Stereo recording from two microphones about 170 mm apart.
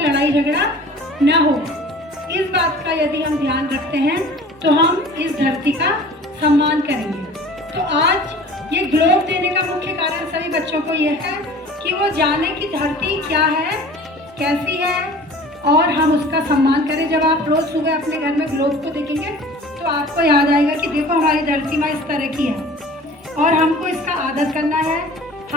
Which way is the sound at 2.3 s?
90° right.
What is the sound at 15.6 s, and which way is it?
A woman's voice, 80° right.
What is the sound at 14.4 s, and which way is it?
Music, 75° right (ahead or behind).